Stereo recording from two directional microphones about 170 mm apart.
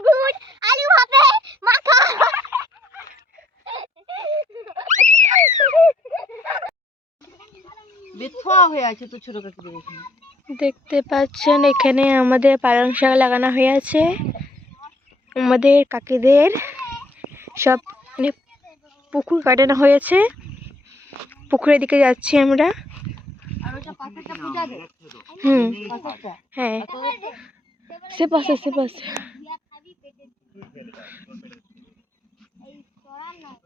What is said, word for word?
গুড় আলু ভাপে মাখা। বেথোয়া হয়ে আছে তো ছোট কাকি দেখুন। দেখতে পাচ্ছেন এখানে আমাদের পালং শাক লাগানো হয়ে আছে। আমাদের কাকিদের সব মানে পুকুর কাটানো হয়েছে, পুকুরের দিকে যাচ্ছি আমরা। হুম হ্যাঁ সে পাশে সে পাশে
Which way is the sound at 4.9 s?
45° right (ahead or behind).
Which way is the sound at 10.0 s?
10° left (ahead or behind).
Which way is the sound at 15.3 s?
Centre (ahead or behind).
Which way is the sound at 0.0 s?
15° right (ahead or behind).